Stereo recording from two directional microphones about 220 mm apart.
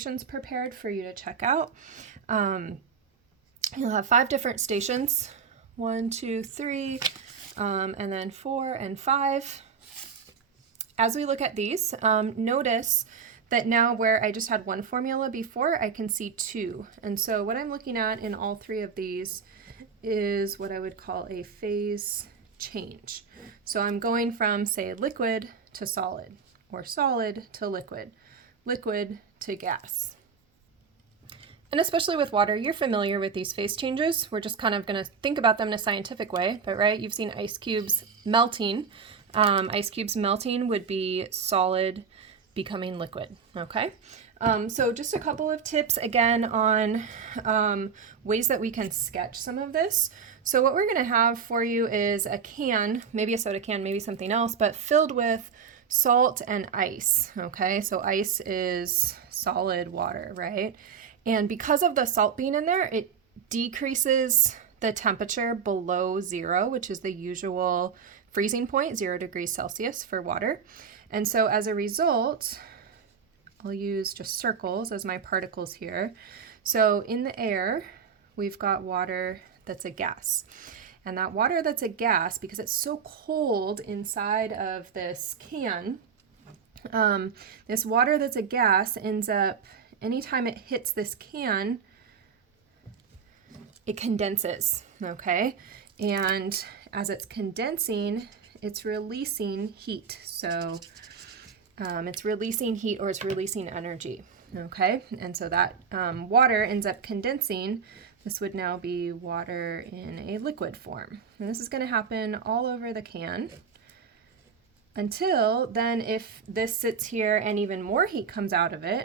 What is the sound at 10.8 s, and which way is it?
Speech, 30° right (ahead or behind).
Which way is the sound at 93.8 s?
30° right (ahead or behind).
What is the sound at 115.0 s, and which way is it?
Speech, 45° right (ahead or behind).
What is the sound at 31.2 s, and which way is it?
Speech, 25° right (ahead or behind).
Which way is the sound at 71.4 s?
40° right (ahead or behind).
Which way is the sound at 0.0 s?
40° right (ahead or behind).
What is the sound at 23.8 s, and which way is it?
Speech, 40° right (ahead or behind).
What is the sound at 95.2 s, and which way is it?
Speech, 40° right (ahead or behind).